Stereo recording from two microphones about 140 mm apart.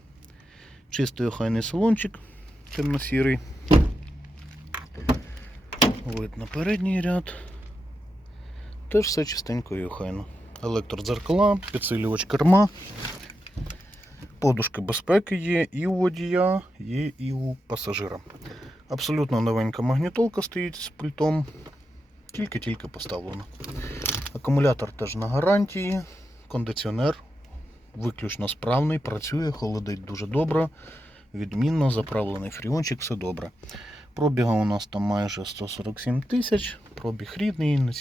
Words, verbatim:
Чистий охайний салончик, темно-сірий. Вид на передній ряд. Теж все чистенько і охайно. Електродзеркала, підсилювач керма, подушки безпеки є і у водія, є і у пасажира. Абсолютно новенька магнітолка стоїть з пультом, тільки-тільки поставлена. Акумулятор теж на гарантії, кондиціонер виключно справний, працює, холодить дуже добре, відмінно, заправлений фріончик, все добре. Пробіга у нас там майже сто сорок сім тисяч, пробіг рідний,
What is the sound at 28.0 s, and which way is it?
Speech, 15° left (ahead or behind).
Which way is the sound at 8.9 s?
25° left (ahead or behind).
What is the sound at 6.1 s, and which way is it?
Speech, 5° left (ahead or behind).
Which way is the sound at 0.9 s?
5° left (ahead or behind).